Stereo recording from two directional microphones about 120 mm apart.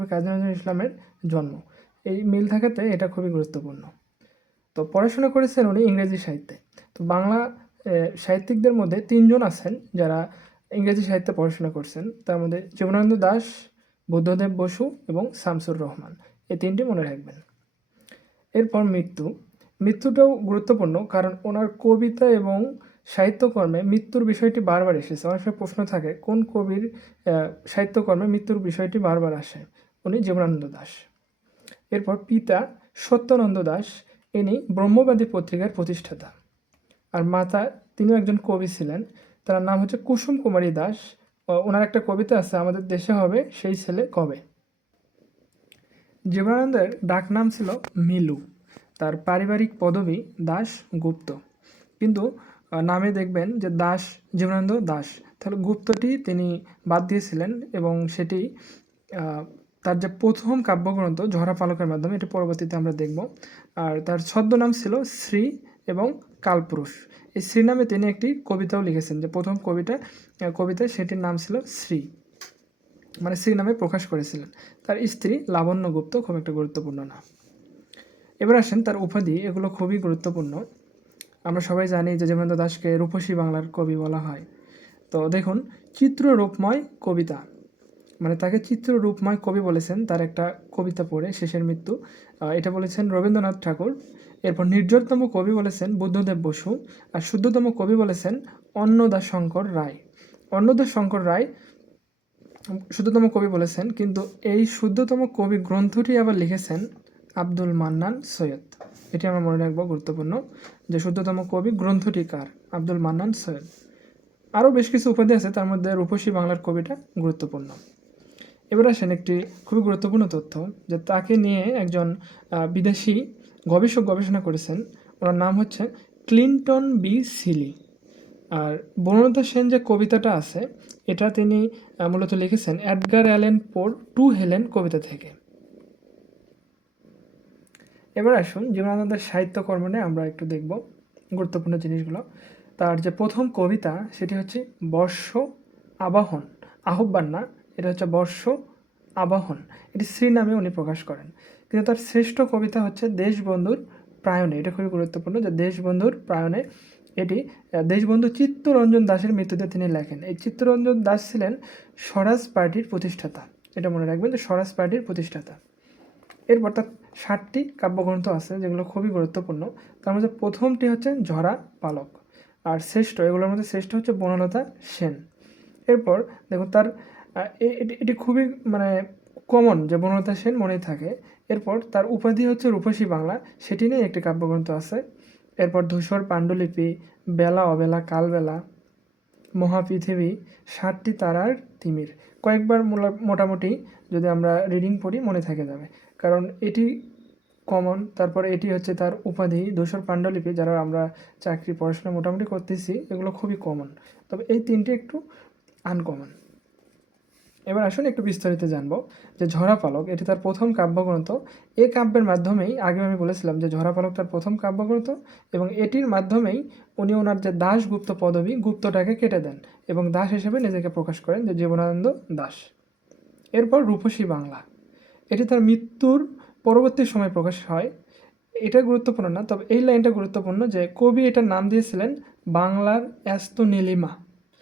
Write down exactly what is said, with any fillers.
কাজী নজরুল ইসলামের জন্ম। এই মিল থাকাতে এটা খুবই গুরুত্বপূর্ণ। তো পড়াশোনা করেছেন উনি ইংরেজি সাহিত্যে। তো বাংলা সাহিত্যিকদের মধ্যে তিনজন আছেন যারা ইংরেজি সাহিত্যে পড়াশোনা করছেন, তার মধ্যে জীবনানন্দ দাশ, বুদ্ধদেব বসু এবং শামসুর রহমান। এই তিনটি মনে রাখবেন। এরপর মৃত্যু। মৃত্যুটাও গুরুত্বপূর্ণ, কারণ ওনার কবিতা এবং সাহিত্যকর্মে মৃত্যুর বিষয়টি বারবার এসেছে। অনেক সময় প্রশ্ন থাকে কোন কবির সাহিত্যকর্মে মৃত্যুর বিষয়টি বারবার আসে, উনি জীবনানন্দ দাশ। এরপর পিতা সত্যানন্দ দাশ, ইনি ব্রহ্মবাদী পত্রিকার প্রতিষ্ঠাতা। আর মাতা, তিনিও একজন কবি ছিলেন, তার নাম হচ্ছে কুসুম কুমারী দাস। ওনার একটা কবিতা আছে, আমাদের দেশে হবে সেই ছেলে কবে। জীবনানন্দের ডাক নাম ছিল মিলু, তার পারিবারিক পদবী দাস গুপ্ত, কিন্তু নামে দেখবেন যে দাস জীবনানন্দ দাস, তাহলে গুপ্তটি তিনি বাদ দিয়েছিলেন এবং সেটি তার যে প্রথম কাব্যগ্রন্থ ঝরা পালকের মাধ্যমে, এটি পরবর্তীতে আমরা দেখব। আর তার ছদ্মনাম ছিল শ্রী এবং কালপুরুষ। এই শ্রী নামে তিনি একটি কবিতাও লিখেছেন, যে প্রথম কবিতা কবিতা সেটির নাম ছিল শ্রী, মানে শ্রী নামে প্রকাশ করেছিলেন। তার স্ত্রী লাবণ্য গুপ্ত, খুব একটা গুরুত্বপূর্ণ না। এবার আসেন তার উপাধি, এগুলো খুবই গুরুত্বপূর্ণ। আমরা সবাই জানি যে জীবনানন্দ দাশকে রূপসী বাংলার কবি বলা হয়। তো দেখুন, চিত্ররূপময় কবিতা, মানে তাকে চিত্ররূপময় কবি বলেছেন তার একটা কবিতা পড়ে, শেষের মৃত্যু, এটা বলেছেন রবীন্দ্রনাথ ঠাকুর। এরপর নির্জরতম কবি বলেছেন বুদ্ধদেব বসু, আর শুদ্ধতম কবি বলেছেন অন্নদাশঙ্কর রায়। অন্নদাশঙ্কর রায় শুদ্ধতম কবি বলেছেন, কিন্তু এই শুদ্ধতম কবি গ্রন্থটি আবার লিখেছেন আব্দুল মান্নান সৈয়দ। এটি আমরা মনে রাখবো, গুরুত্বপূর্ণ, যে শুদ্ধতম কবি গ্রন্থটি কার, আব্দুল মান্নান সৈয়দ। আরও বেশ কিছু উপাধি আছে, তার মধ্যে রূপসী বাংলার কবিটা গুরুত্বপূর্ণ। এবার আসেন একটি খুবই গুরুত্বপূর্ণ তথ্য, যে তাকে নিয়ে একজন বিদেশি গবেষক গবেষণা করেছেন, ওনার নাম হচ্ছে ক্লিন্টন বি সিলি। আর বনলতা সেন যে কবিতাটা আছে, এটা তিনি মূলত লিখেছেন এডগার অ্যালেন পোর টু হেলেন কবিতা থেকে। এবার আসুন জীবনানন্দের সাহিত্যকর্ম নিয়ে আমরা একটু দেখব গুরুত্বপূর্ণ জিনিসগুলো। তার যে প্রথম কবিতা সেটি হচ্ছে বর্ষ আবাহন, আহ্বান না, এটা হচ্ছে বর্ষ আবাহন। এটি শ্রী নামে উনি প্রকাশ করেন। কিন্তু তার শ্রেষ্ঠ কবিতা হচ্ছে দেশবন্ধুর প্রায়ণে। এটা খুবই গুরুত্বপূর্ণ, যে দেশবন্ধুর প্রায়ণে, এটি দেশবন্ধু চিত্তরঞ্জন দাসের মৃত্যুতে তিনি লেখেন। এই চিত্তরঞ্জন দাস ছিলেন স্বরাজ পার্টির প্রতিষ্ঠাতা, এটা মনে রাখবেন, যে স্বরাজ পার্টির প্রতিষ্ঠাতা। এরপর তার ষাটটি কাব্যগ্রন্থ আছে যেগুলো খুবই গুরুত্বপূর্ণ। তার মধ্যে প্রথমটি হচ্ছে ঝরা পালক, আর শ্রেষ্ঠ এগুলোর মধ্যে শ্রেষ্ঠ হচ্ছে বনলতা সেন। এরপর দেখুন তার এটি খুবই মানে কমন, যে বনলতা সেন মনেই থাকে। এরপর তার উপাধি হচ্ছে রূপসী বাংলা, সেটি নিয়ে একটি কাব্যগ্রন্থ আছে। এরপর ধূসর পাণ্ডুলিপি, বেলা অবেলা কালবেলা, মহাপৃথিবী, ষাটটি তারার তিমির, কয়েকবার মোটামুটি যদি আমরা রিডিং পড়ি মনে থাকে যাবে, কারণ এটি কমন। তারপরে এটি হচ্ছে তার উপাধি ধূসর পাণ্ডুলিপি, যারা আমরা চাকরি পড়াশোনা মোটামুটি করতেছি এগুলো খুবই কমন, তবে এই তিনটি একটু আনকমন। এবার আসুন একটু বিস্তারিত জানবো যে ঝরা পালক, এটি তার প্রথম কাব্যগ্রন্থ। এই কাব্যের মাধ্যমেই, আগে আমি বলেছিলাম যে ঝরা পালক তার প্রথম কাব্যগ্রন্থ, এবং এটির মাধ্যমেই উনি ওনার যে দাশগুপ্ত পদবী, গুপ্তটাকে কেটে দেন এবং দাস হিসেবে নিজেকে প্রকাশ করেন, যে জীবনানন্দ দাস। এরপর রূপসী বাংলা, এটি তার মৃত্যুর পরবর্তী সময় প্রকাশ হয়। এটা গুরুত্বপূর্ণ না, তবে এই লাইনটা গুরুত্বপূর্ণ, যে কবি এটার নাম দিয়েছিলেন বাংলার অ্যাস্ত নীলিমা।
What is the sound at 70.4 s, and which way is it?
Speech, 20° right (ahead or behind).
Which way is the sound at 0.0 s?
25° right (ahead or behind).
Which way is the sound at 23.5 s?
30° right (ahead or behind).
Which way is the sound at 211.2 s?
40° right (ahead or behind).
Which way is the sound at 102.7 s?
25° right (ahead or behind).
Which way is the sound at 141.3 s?
20° right (ahead or behind).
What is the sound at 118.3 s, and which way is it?
Speech, 45° right (ahead or behind).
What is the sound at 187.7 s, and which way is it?
Speech, 25° right (ahead or behind).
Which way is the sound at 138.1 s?
15° right (ahead or behind).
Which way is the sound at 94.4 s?
30° right (ahead or behind).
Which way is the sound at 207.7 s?
40° right (ahead or behind).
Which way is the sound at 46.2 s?
15° right (ahead or behind).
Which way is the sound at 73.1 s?
25° right (ahead or behind).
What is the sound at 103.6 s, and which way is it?
Speech, 40° right (ahead or behind).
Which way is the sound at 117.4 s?
35° right (ahead or behind).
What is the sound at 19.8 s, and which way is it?
Speech, 30° right (ahead or behind).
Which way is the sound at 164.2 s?
20° right (ahead or behind).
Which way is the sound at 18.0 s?
35° right (ahead or behind).